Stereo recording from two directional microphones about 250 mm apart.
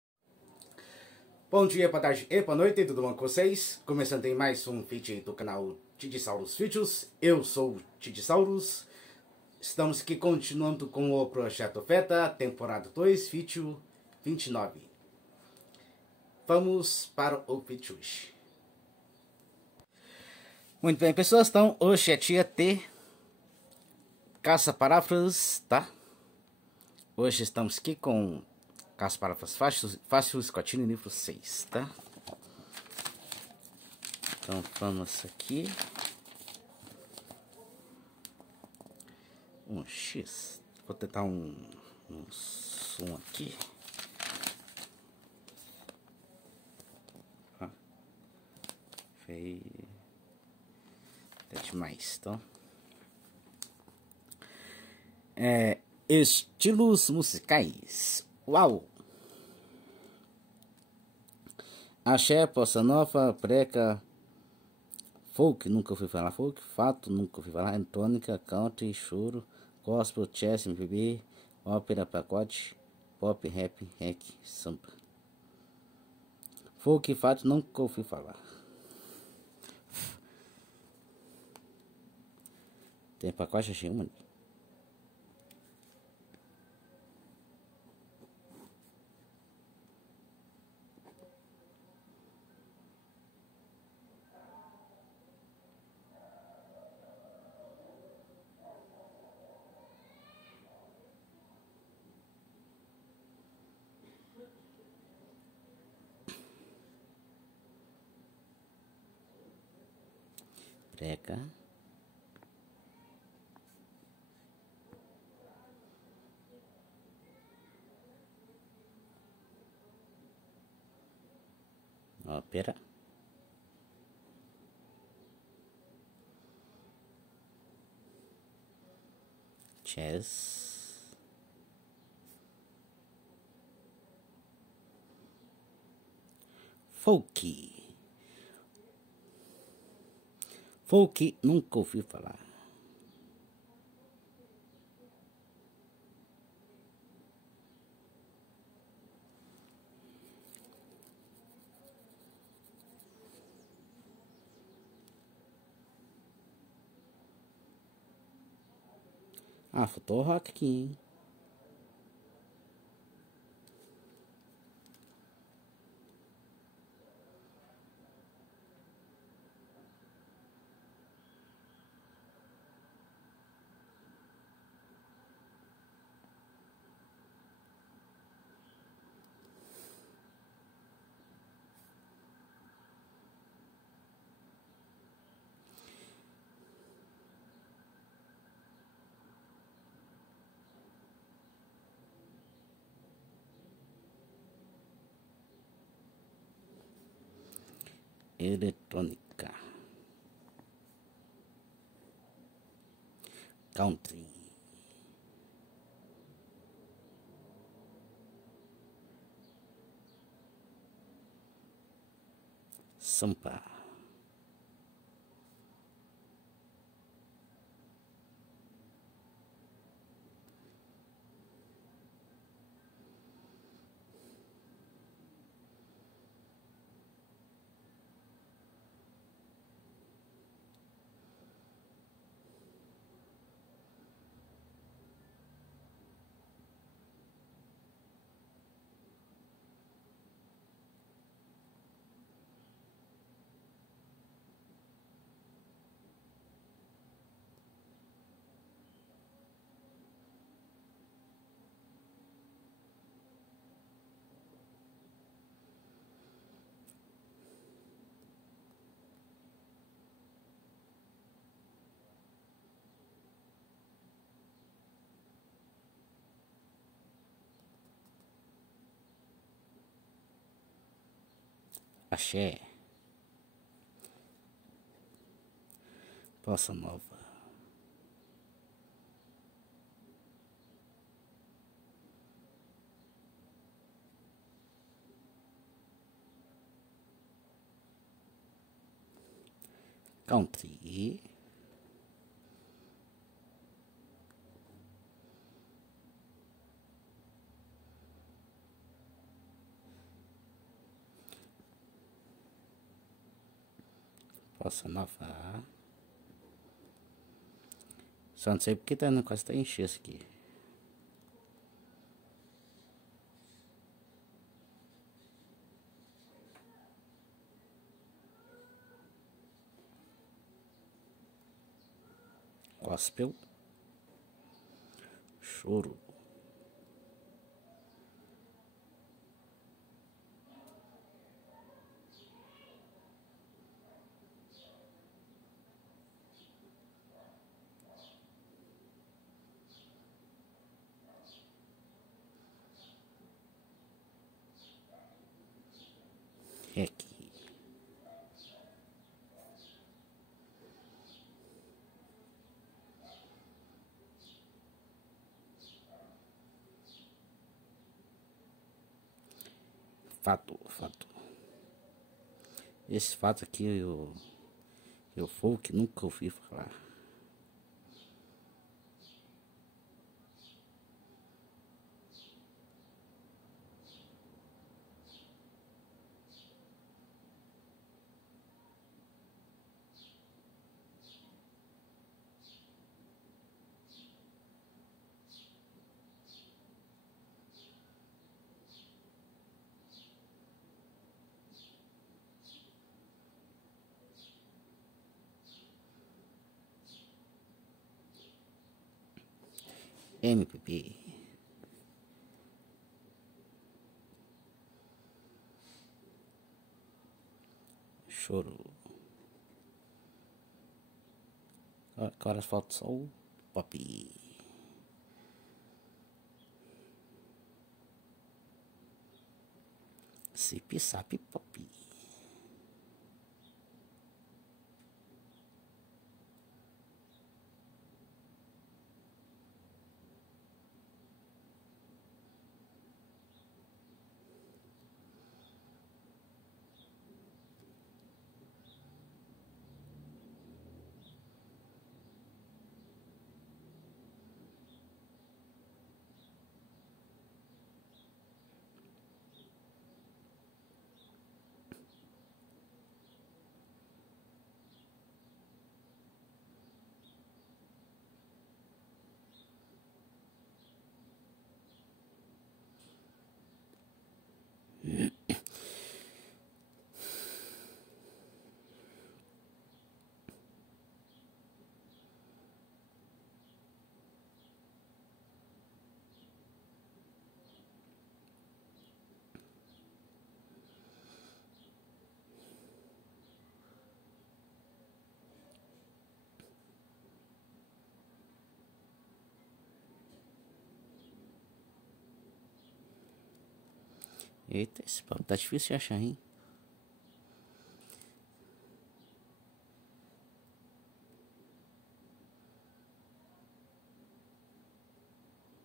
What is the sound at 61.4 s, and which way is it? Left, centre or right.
Speech, centre.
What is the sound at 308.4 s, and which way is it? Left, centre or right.
Speech, right.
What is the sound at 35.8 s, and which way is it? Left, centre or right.
Crumpling, centre.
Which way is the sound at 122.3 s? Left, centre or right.
Right.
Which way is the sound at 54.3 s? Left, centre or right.
Centre.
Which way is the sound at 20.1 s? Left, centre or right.
Centre.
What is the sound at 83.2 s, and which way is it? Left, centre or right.
Speech, right.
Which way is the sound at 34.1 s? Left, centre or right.
Centre.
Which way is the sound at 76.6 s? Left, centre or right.
Centre.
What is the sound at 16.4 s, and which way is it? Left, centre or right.
Speech, centre.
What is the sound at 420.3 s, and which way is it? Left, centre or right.
Speech, right.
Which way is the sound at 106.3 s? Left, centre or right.
Right.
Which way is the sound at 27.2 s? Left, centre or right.
Centre.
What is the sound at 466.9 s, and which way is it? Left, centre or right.
Snort, right.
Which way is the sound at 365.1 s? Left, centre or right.
Right.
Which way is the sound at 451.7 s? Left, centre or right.
Right.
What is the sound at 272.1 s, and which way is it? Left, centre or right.
Speech, right.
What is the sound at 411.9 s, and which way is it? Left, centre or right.
Speech, right.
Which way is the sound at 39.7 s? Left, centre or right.
Centre.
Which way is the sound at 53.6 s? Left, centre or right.
Centre.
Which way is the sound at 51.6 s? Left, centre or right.
Centre.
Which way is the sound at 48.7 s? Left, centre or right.
Centre.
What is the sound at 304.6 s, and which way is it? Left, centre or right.
Speech, right.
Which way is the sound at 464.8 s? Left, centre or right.
Right.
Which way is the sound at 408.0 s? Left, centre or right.
Right.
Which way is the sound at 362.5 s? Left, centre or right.
Right.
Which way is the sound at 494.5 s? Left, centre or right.
Right.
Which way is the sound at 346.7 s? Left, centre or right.
Right.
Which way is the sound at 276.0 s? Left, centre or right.
Right.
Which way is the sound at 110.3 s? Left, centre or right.
Right.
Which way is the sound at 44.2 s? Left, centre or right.
Centre.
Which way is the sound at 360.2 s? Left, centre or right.
Right.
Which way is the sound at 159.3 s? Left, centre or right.
Right.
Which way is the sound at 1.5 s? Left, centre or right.
Centre.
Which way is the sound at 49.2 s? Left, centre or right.
Centre.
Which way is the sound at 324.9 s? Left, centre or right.
Right.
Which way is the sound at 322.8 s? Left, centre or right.
Right.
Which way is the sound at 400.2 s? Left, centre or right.
Right.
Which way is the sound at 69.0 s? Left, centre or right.
Centre.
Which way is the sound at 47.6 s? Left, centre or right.
Centre.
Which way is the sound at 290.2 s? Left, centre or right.
Right.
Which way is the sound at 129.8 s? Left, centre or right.
Right.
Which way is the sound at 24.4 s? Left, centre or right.
Centre.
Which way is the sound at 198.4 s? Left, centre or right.
Right.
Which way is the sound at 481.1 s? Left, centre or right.
Right.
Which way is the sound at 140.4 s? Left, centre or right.
Right.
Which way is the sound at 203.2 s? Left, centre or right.
Right.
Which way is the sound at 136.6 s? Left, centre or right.
Right.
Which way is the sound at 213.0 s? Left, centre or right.
Right.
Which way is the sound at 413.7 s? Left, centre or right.
Right.